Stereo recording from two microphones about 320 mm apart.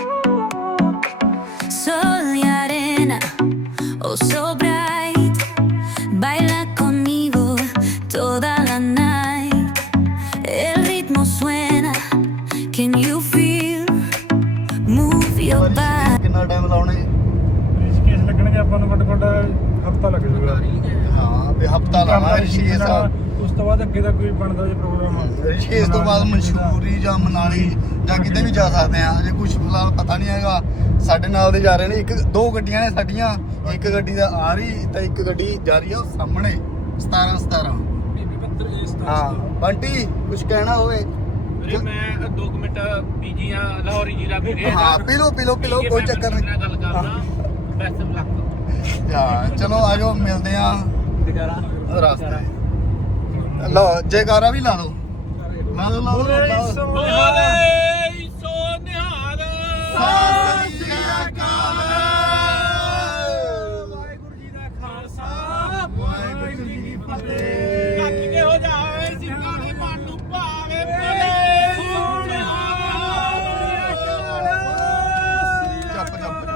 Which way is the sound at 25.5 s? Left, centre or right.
Centre.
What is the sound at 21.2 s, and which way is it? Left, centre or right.
Speech, centre.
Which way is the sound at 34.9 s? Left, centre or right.
Centre.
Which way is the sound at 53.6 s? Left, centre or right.
Centre.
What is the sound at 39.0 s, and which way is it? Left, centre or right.
Speech, centre.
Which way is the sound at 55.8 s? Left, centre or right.
Centre.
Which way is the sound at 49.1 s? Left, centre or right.
Centre.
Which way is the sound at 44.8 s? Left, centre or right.
Centre.